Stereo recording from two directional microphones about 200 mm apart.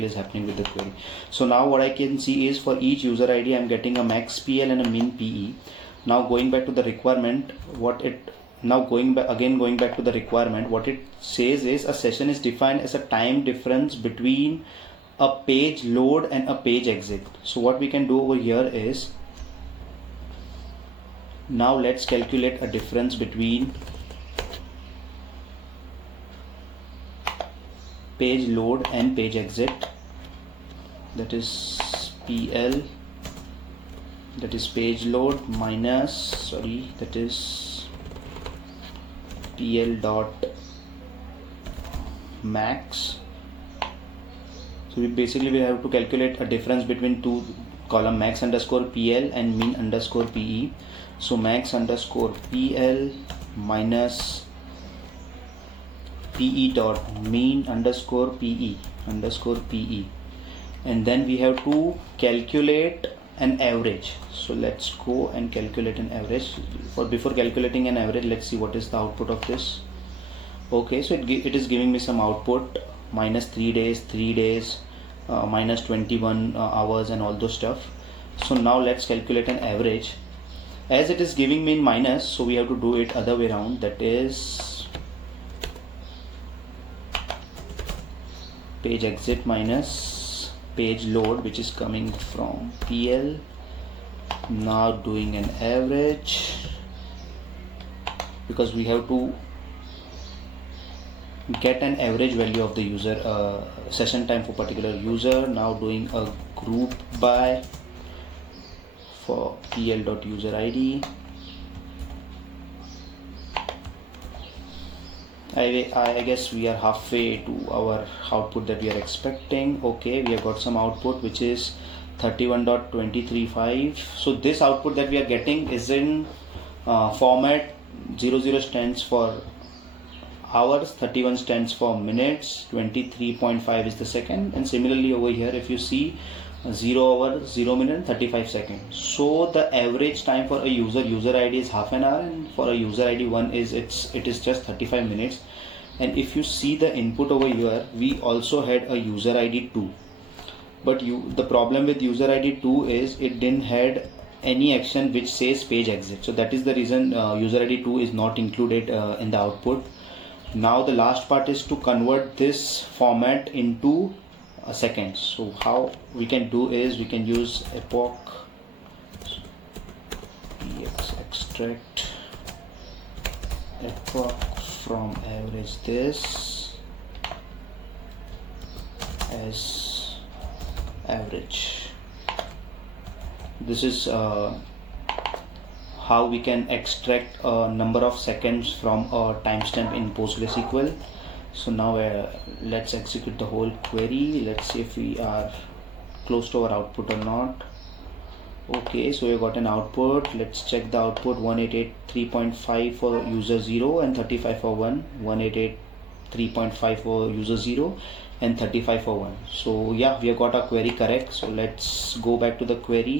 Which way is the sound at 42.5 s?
25° left (ahead or behind).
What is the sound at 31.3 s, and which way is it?
Speech, 25° left (ahead or behind).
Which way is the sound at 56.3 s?
25° left (ahead or behind).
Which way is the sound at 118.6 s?
25° left (ahead or behind).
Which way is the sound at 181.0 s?
30° left (ahead or behind).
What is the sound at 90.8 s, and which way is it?
Speech, 25° left (ahead or behind).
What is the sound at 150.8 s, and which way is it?
Speech, 30° left (ahead or behind).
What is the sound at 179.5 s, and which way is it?
Speech, 30° left (ahead or behind).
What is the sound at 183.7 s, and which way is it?
Speech, 30° left (ahead or behind).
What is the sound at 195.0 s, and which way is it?
Speech, 25° left (ahead or behind).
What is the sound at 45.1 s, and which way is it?
Speech, 25° left (ahead or behind).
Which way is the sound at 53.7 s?
25° left (ahead or behind).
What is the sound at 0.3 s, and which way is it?
Speech, 30° left (ahead or behind).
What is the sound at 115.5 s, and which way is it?
Speech, 25° left (ahead or behind).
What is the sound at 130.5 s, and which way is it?
Speech, 30° left (ahead or behind).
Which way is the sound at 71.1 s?
25° left (ahead or behind).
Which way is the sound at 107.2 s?
25° left (ahead or behind).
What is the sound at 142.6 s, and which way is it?
Speech, 30° left (ahead or behind).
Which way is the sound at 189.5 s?
30° left (ahead or behind).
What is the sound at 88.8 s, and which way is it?
Speech, 25° left (ahead or behind).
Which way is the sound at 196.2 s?
25° left (ahead or behind).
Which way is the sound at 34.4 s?
25° left (ahead or behind).